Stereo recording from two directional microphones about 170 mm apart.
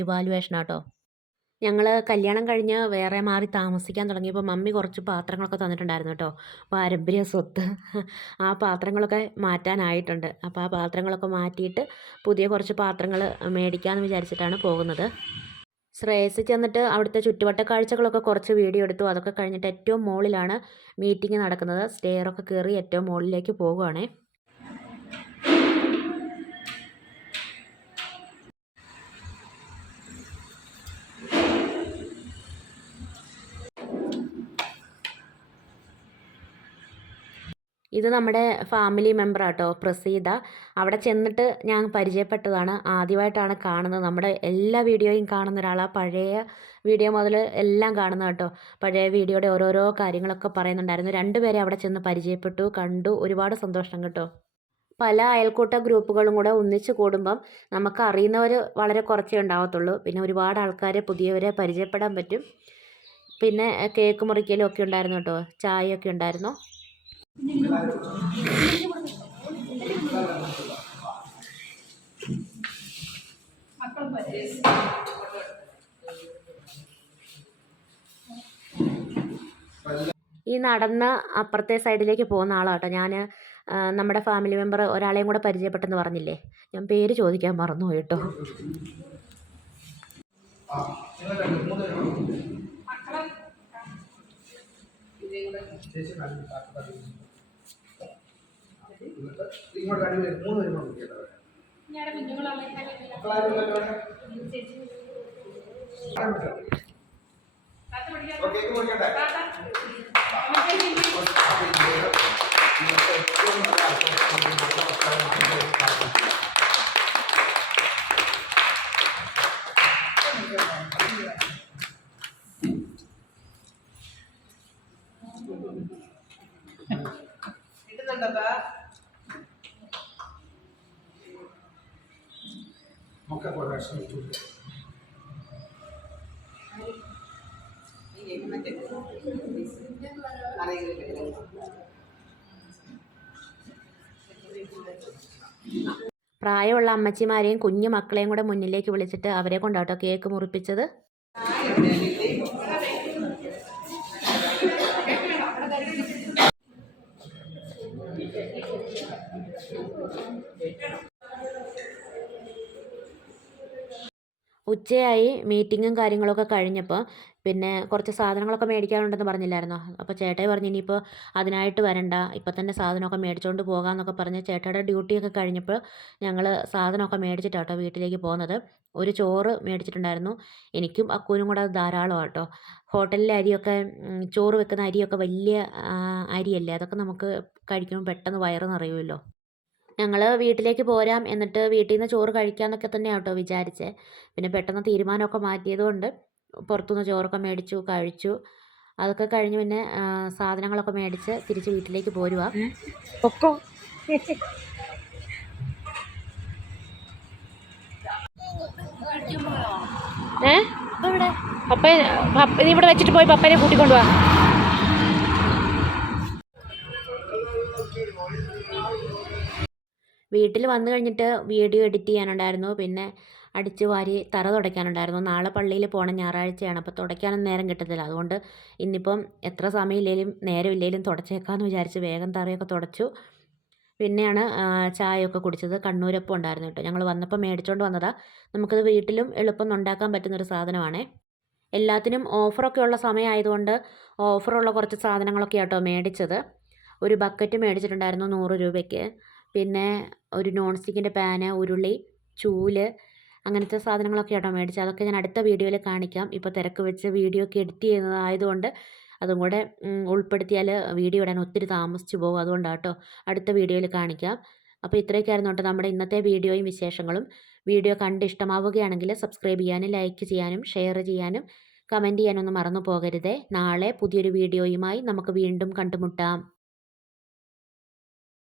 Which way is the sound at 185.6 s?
25° right (ahead or behind).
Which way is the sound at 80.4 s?
15° right (ahead or behind).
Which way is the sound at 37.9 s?
20° right (ahead or behind).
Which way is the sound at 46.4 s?
25° right (ahead or behind).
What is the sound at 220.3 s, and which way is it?
Speech, 25° right (ahead or behind).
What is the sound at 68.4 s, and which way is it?
Speech, 5° right (ahead or behind).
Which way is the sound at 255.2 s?
25° right (ahead or behind).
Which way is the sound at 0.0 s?
25° right (ahead or behind).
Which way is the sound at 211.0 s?
15° left (ahead or behind).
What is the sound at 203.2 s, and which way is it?
Speech, 5° left (ahead or behind).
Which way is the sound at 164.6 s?
25° right (ahead or behind).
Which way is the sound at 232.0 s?
25° right (ahead or behind).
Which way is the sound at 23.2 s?
25° right (ahead or behind).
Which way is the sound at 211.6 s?
5° right (ahead or behind).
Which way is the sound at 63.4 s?
25° right (ahead or behind).